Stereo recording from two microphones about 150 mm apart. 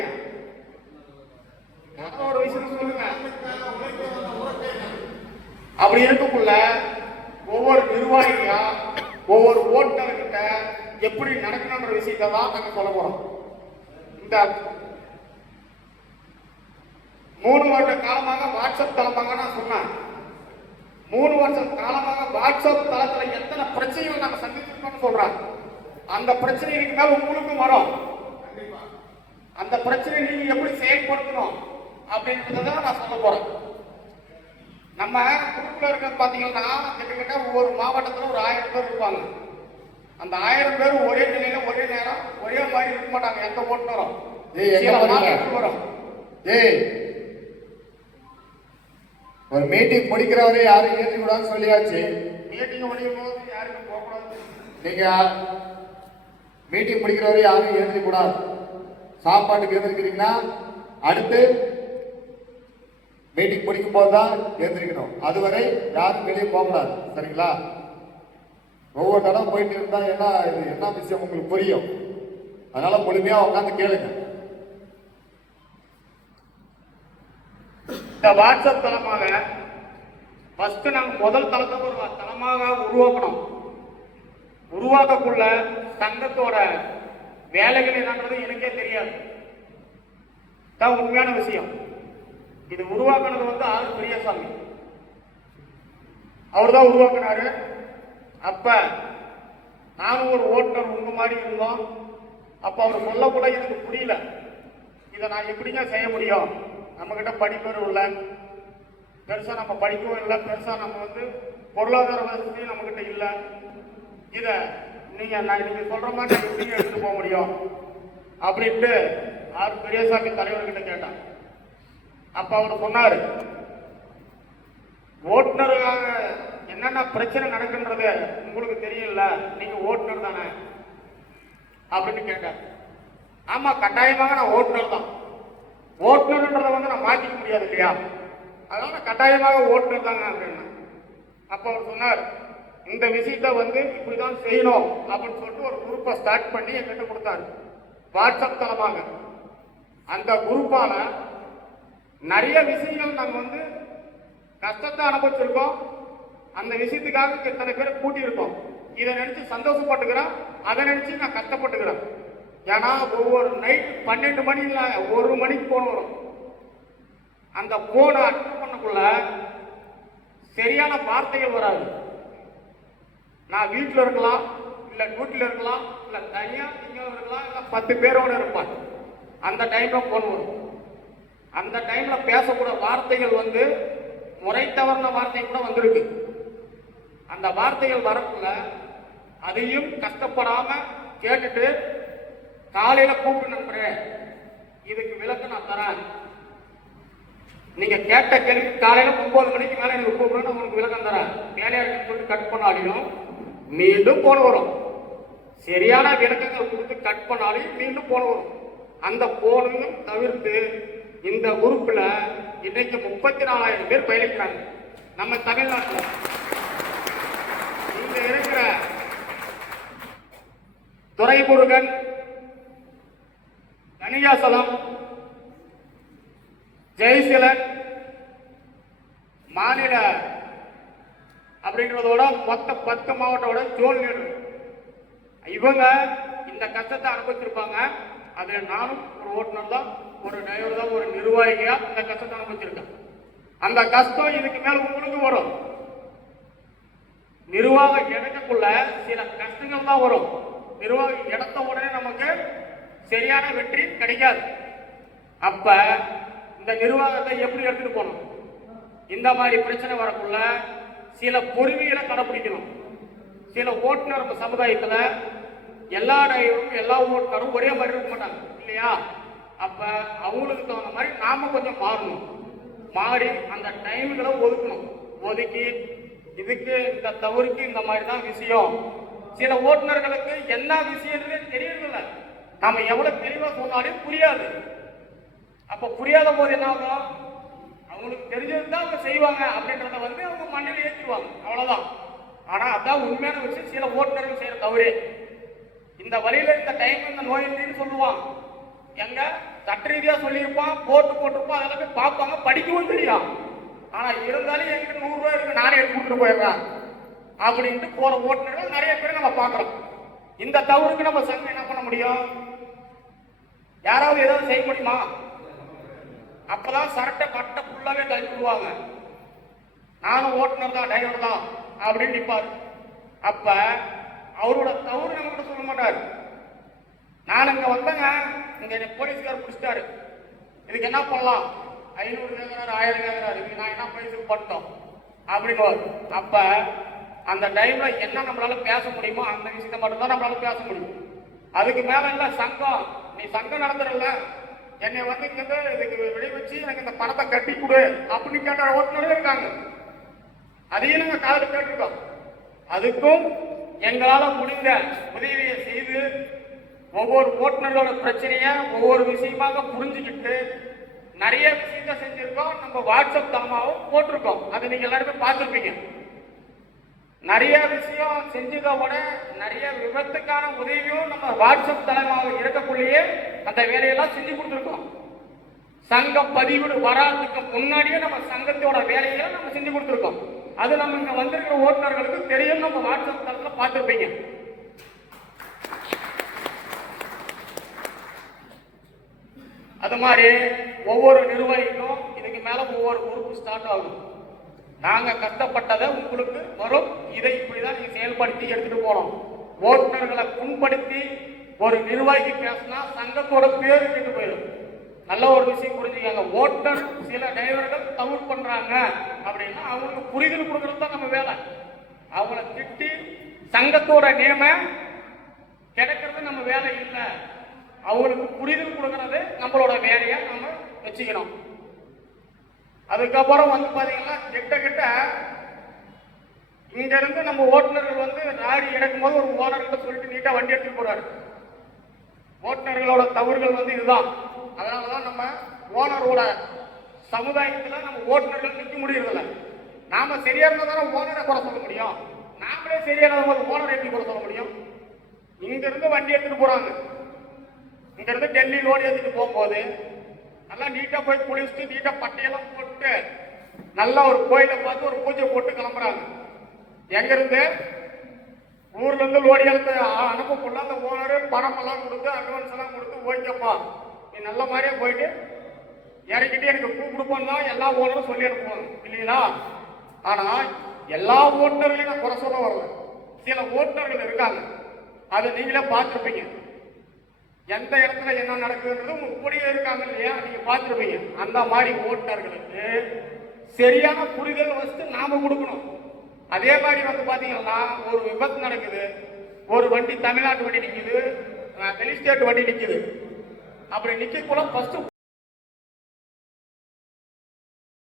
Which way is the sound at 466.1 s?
10° right (ahead or behind).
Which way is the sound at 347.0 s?
15° right (ahead or behind).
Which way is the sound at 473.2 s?
15° right (ahead or behind).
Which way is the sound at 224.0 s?
15° right (ahead or behind).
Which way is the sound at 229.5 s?
15° right (ahead or behind).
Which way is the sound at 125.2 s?
10° right (ahead or behind).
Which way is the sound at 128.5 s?
15° right (ahead or behind).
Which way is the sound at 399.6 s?
20° right (ahead or behind).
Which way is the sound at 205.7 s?
20° right (ahead or behind).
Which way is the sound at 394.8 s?
20° right (ahead or behind).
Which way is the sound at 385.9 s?
Centre (ahead or behind).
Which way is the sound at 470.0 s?
15° right (ahead or behind).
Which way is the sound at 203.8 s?
20° right (ahead or behind).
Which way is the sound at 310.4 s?
15° right (ahead or behind).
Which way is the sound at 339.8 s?
15° right (ahead or behind).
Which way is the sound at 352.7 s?
15° right (ahead or behind).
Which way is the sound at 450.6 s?
15° right (ahead or behind).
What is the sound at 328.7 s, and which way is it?
A woman's voice, 15° right (ahead or behind).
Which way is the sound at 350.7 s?
15° right (ahead or behind).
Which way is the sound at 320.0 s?
15° right (ahead or behind).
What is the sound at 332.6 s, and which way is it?
A man's voice, 20° right (ahead or behind).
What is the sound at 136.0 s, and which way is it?
A man's voice, 10° right (ahead or behind).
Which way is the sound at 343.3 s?
20° right (ahead or behind).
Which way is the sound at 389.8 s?
20° right (ahead or behind).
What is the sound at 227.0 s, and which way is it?
A man's voice, 15° right (ahead or behind).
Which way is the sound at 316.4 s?
15° right (ahead or behind).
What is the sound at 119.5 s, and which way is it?
A man's voice, 10° right (ahead or behind).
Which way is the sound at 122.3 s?
15° right (ahead or behind).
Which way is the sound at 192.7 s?
20° right (ahead or behind).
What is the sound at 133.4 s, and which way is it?
A woman's voice, 5° left (ahead or behind).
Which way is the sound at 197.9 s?
20° right (ahead or behind).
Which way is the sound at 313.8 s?
15° right (ahead or behind).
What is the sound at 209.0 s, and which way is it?
A man's voice, 15° right (ahead or behind).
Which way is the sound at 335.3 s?
20° right (ahead or behind).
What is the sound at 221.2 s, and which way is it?
A man's voice, 15° right (ahead or behind).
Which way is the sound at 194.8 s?
20° right (ahead or behind).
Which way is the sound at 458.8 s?
15° right (ahead or behind).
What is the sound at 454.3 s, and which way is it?
A man's voice, 15° right (ahead or behind).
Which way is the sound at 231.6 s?
10° right (ahead or behind).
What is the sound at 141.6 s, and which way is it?
A man's voice, 15° right (ahead or behind).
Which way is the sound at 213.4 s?
20° right (ahead or behind).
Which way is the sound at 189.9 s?
20° right (ahead or behind).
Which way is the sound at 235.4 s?
15° right (ahead or behind).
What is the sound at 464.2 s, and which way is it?
A man's voice, 15° right (ahead or behind).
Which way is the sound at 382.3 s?
15° right (ahead or behind).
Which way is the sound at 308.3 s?
15° right (ahead or behind).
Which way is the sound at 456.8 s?
15° right (ahead or behind).